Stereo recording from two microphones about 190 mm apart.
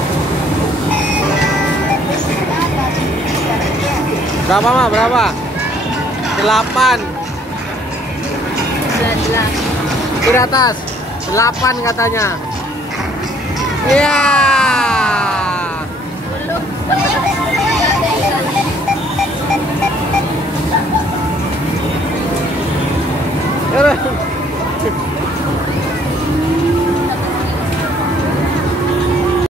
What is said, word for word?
Berapa mah? Berapa? Delapan. Di atas. Delapan katanya. Iya.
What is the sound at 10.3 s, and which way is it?
Speech, 20° left (ahead or behind).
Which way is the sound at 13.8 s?
Centre (ahead or behind).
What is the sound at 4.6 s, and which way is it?
Speech, 5° left (ahead or behind).